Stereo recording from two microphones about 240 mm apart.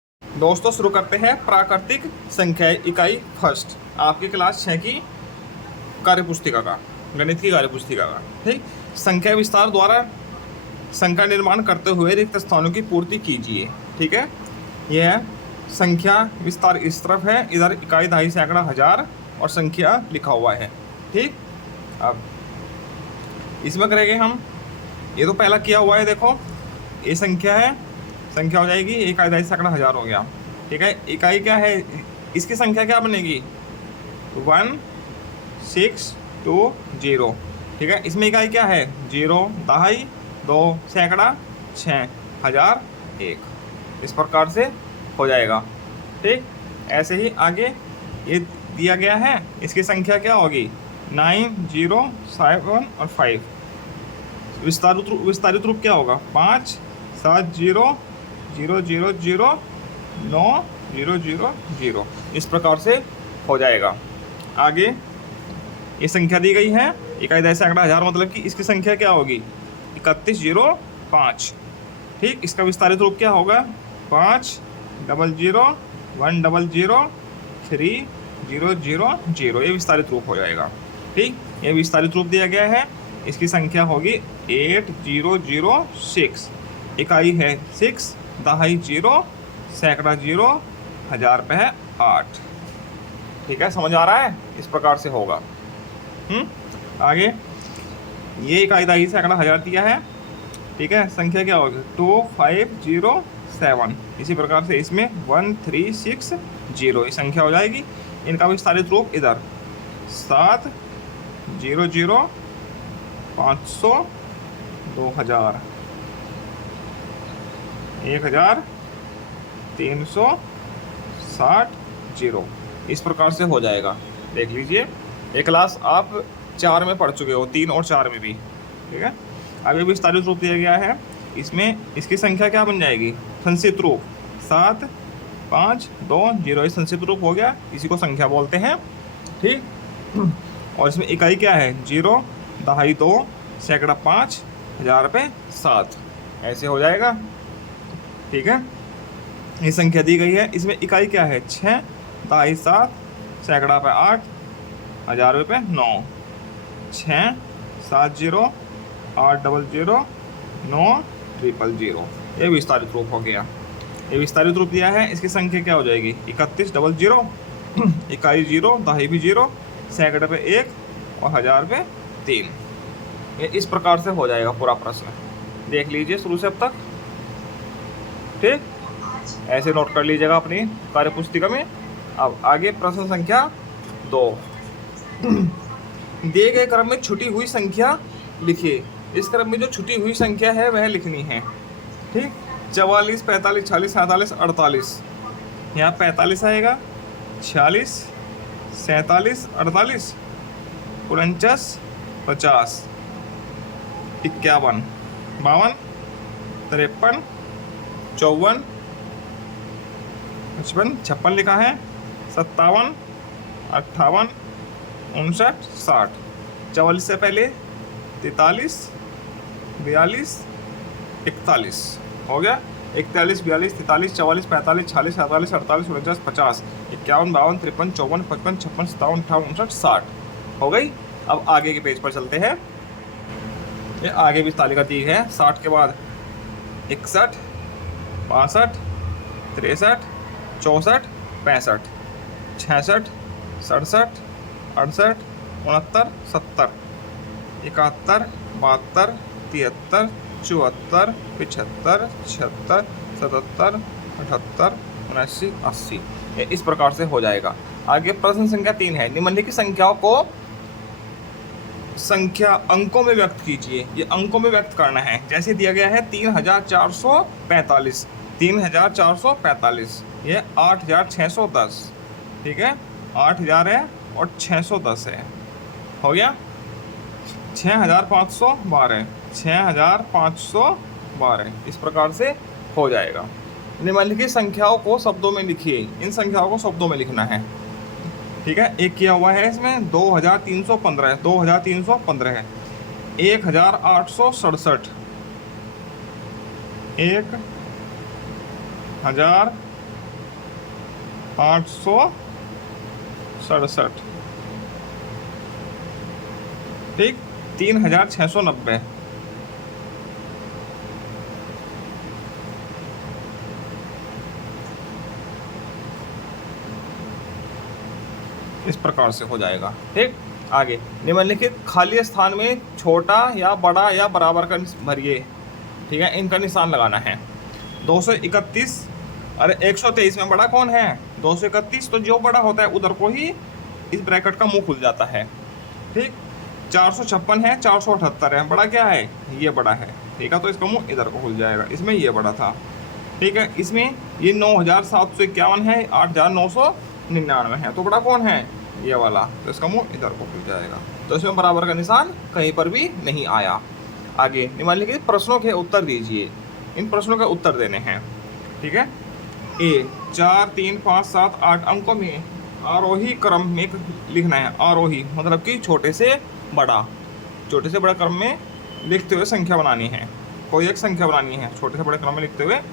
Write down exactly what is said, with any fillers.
दोस्तों शुरू करते हैं प्राकृतिक संख्या इकाई फर्स्ट, आपकी क्लास छः की कार्यपुस्तिका का, गणित की कार्यपुस्तिका का। ठीक, संख्या विस्तार द्वारा संख्या निर्माण करते हुए रिक्त स्थानों की पूर्ति कीजिए। ठीक है, यह संख्या विस्तार इस तरफ है, इधर इकाई दहाई सैकड़ा हज़ार और संख्या लिखा हुआ है। ठीक, अब इसमें करेंगे हम, ये तो पहला किया हुआ है, देखो ये संख्या है, संख्या हो जाएगी इकाई दहाई सैकड़ा हज़ार हो गया। ठीक है, इकाई क्या है, इसकी संख्या क्या बनेगी, वन सिक्स टू जीरो। ठीक है, इसमें इकाई क्या है, जीरो, दहाई, दो, सैकड़ा, छः, हज़ार, एक, इस प्रकार से हो जाएगा। ठीक, ऐसे ही आगे ये दिया गया है, इसकी संख्या क्या होगी, नाइन, जीरो, सेवन और फाइव। विस्तारित रूप विस्तारित रूप क्या होगा, पाँच, सात, जीरो, जीरो, जीरो, जीरो, नौ, जीरो, जीरो, जीरो, इस प्रकार से हो जाएगा। आगे ये संख्या दी गई है, इकाई दहाई सैकड़ा हज़ार, मतलब कि इसकी संख्या क्या होगी, इकतीस, जीरो, पाँच। ठीक, इसका विस्तारित रूप क्या होगा, पाँच, double zero, one, double zero, three, zero, zero, zero, ये विस्तारित रूप हो जाएगा। ठीक, ये विस्तारित रूप दिया गया है, इसकी संख्या होगी एट, जीरो, जीरो, सिक्स, इकाई है सिक्स, दहाई जीरो, सैकड़ा जीरो, हज़ार पे है आठ। ठीक है, समझ आ रहा है, इस प्रकार से होगा। हम्म आगे ये इकाई दहाई सैकड़ा हज़ार दिया है। ठीक है, संख्या क्या होगी, टू, फाइव, जीरो, सेवन, इसी प्रकार से इसमें वन, थ्री, सिक्स, जीरो, ये संख्या हो जाएगी। इनका विस्तारित रूप इधर सात, जीरो, जीरो, पाँच सौ, दो हज़ार, एक हज़ार, तीन सौ साठ, जीरो, इस प्रकार से हो जाएगा। देख लीजिए, ये क्लास आप चार में पढ़ चुके हो, तीन और चार में भी। ठीक है, अब ये विस्तारित रूप दिया गया है, इसमें इसकी संख्या क्या बन जाएगी, संक्षिप्त रूप, सात, पाँच, दो, जीरो, ये संक्षिप्त रूप हो गया, इसी को संख्या बोलते हैं। ठीक, और इसमें इकाई क्या है, जीरो, दहाई दो, सैकड़ा पाँच, हज़ार पे सात, ऐसे हो जाएगा। ठीक है, ये संख्या दी गई है, इसमें इकाई क्या है, छः, दहाई सात, सैकड़ा पे आठ, हज़ार रुपये नौ, छः, सात, जीरो, आठ, डबल जीरो, नौ, ट्रिपल जीरो, ये विस्तारित रूप हो गया। ये विस्तारित रूप दिया है, इसकी संख्या क्या हो जाएगी, इकतीस, डबल जीरो, इकाई जीरो, दहाई भी जीरो, सैकड़े पे एक और हज़ार पे तीन, ये इस प्रकार से हो जाएगा पूरा प्रश्न। देख लीजिए शुरू से अब तक। ठीक, ऐसे नोट कर लीजिएगा अपनी कार्यपुस्तिका में। अब आगे प्रश्न संख्या दो, दिए गए क्रम में छुटी हुई संख्या लिखिए। इस क्रम में जो छुटी हुई संख्या है वह लिखनी है। ठीक, चवालीस, पैंतालीस, छियालीस, सैंतालीस, अड़तालीस, यहाँ पैंतालीस आएगा, छियालीस, सैंतालीस, अड़तालीस, उनचास, पचास, इक्यावन, बावन, तिरपन, चौवन, पचपन, छप्पन लिखा है, सत्तावन, अट्ठावन, उनसठ, साठ, चवालीस से पहले तैंतालीस, बयालीस, इकतालीस हो गया। इकतालीस, बयालीस, तैंतालीस, चवालीस, पैंतालीस, छियालीस, सैंतालीस, अड़तालीस, उनचास, पचास, इक्यावन, बावन, तिरपन, चौवन, पचपन, छप्पन, सत्तावन, अट्ठावन, उनसठ, साठ हो गई। अब आगे के पेज पर चलते हैं। ये आगे भी तालिका दी है। साठ के बाद इकसठ, बासठ, तिरसठ, चौंसठ, पैंसठ, छियासठ, सड़सठ, अड़सठ, उनहत्तर, सत्तर, इकहत्तर, बहत्तर, तिहत्तर, चौहत्तर, पिछहत्तर, छिहत्तर, सतहत्तर, अठहत्तर, उनासी, अस्सी। इस प्रकार से हो जाएगा। आगे प्रश्न संख्या तीन है, निम्नलिखित संख्याओं को संख्या अंकों में व्यक्त कीजिए। ये अंकों में व्यक्त करना है। जैसे दिया गया है तीन हजार चार सौ पैंतालीस, तीन हजार चार सौ पैंतालीस, ये आठ हजार छः सौ दस, ठीक है, आठ हजार है और छः सौ दस है, हो गया। छः हजार पाँच सौ बारह, छः हजार पाँच सौ बारह, इस प्रकार से हो जाएगा। निम्नलिखित संख्याओं को शब्दों में लिखिए। इन संख्याओं को शब्दों में लिखना है, ठीक है। एक किया हुआ है इसमें दो हजार तीन सौ पंद्रह, दो हजार तीन सौ पंद्रह है। एक हजार आठ सौ सड़सठ, एक हजार आठ सौ सड़सठ, ठीक। तीन हजार छः सौ नब्बे, इस प्रकार से हो जाएगा, ठीक। आगे निम्नलिखित खाली स्थान में छोटा या बड़ा या बराबर का भरिए, ठीक है, इनका निशान लगाना है। दो सौ इकतीस, अरे एक सौ तेईस में बड़ा कौन है? दो सौ इकतीस, तो जो बड़ा होता है उधर को ही इस ब्रैकेट का मुंह खुल जाता है, ठीक। चार सौ छप्पन है, चार सौ अठहत्तर है, बड़ा क्या है? ये बड़ा है, ठीक है, तो इसका मुंह इधर को खुल जाएगा। इसमें ये बड़ा था, ठीक है। इसमें ये नौ हज़ार सात सौ इक्यावन है, आठ हज़ार नौ सौ निन्यानवे है, तो बड़ा कौन है? ये वाला, तो इसका मुंह इधर को खुल जाएगा। तो इसमें बराबर का निशान कहीं पर भी नहीं आया। आगे निम्नलिखित प्रश्नों के उत्तर दीजिए। इन प्रश्नों के उत्तर देने हैं, ठीक है। ए, चार, तीन, पाँच, सात, आठ अंकों में आरोही क्रम में लिखना है। आरोही मतलब कि छोटे से बड़ा, छोटे से बड़ा क्रम में लिखते हुए संख्या बनानी है। कोई एक संख्या बनानी है, छोटे से बड़े क्रम में लिखते हुए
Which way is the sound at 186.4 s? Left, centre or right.
Centre.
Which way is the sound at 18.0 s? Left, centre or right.
Left.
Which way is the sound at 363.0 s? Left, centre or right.
Left.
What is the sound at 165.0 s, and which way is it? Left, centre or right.
Speech, left.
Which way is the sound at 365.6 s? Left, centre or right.
Left.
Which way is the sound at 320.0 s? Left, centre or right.
Centre.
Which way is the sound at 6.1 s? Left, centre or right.
Centre.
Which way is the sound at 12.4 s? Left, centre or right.
Left.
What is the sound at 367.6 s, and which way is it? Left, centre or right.
Speech, left.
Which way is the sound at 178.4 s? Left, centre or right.
Centre.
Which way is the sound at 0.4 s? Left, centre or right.
Left.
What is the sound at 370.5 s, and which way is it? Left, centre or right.
Speech, left.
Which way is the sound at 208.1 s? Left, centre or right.
Left.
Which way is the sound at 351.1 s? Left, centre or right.
Left.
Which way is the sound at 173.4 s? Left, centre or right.
Centre.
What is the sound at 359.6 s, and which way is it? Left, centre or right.
Speech, left.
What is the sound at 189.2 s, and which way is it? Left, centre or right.
Speech, left.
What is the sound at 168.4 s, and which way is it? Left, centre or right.
Speech, centre.